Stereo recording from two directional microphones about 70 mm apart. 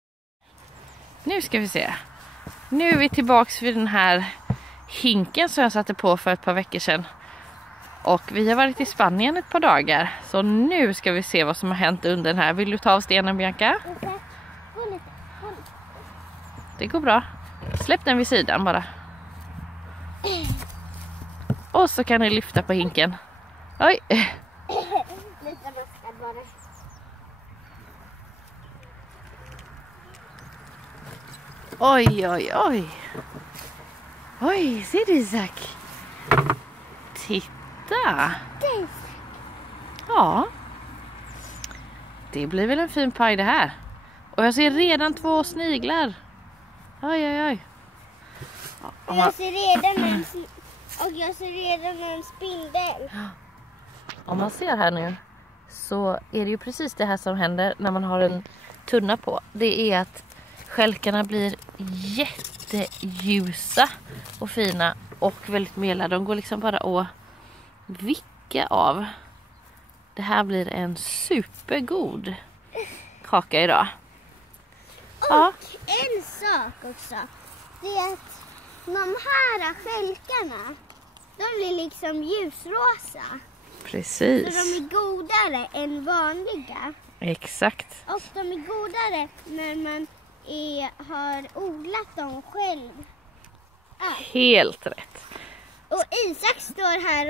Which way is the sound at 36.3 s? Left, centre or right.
Right.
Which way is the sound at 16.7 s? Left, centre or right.
Centre.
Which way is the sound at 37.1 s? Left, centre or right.
Centre.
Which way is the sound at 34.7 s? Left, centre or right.
Left.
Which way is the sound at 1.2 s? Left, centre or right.
Centre.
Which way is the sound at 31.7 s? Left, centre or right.
Centre.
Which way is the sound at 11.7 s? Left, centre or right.
Centre.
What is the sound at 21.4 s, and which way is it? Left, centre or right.
Speech, left.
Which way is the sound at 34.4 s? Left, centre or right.
Centre.